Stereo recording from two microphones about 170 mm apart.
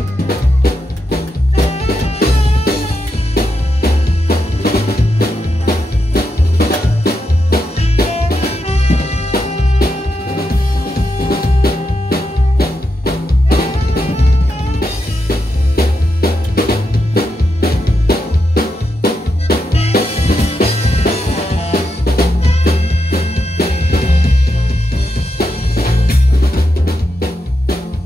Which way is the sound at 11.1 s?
60° left (ahead or behind).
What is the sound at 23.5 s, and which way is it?
Music, 65° left (ahead or behind).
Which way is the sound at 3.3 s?
65° left (ahead or behind).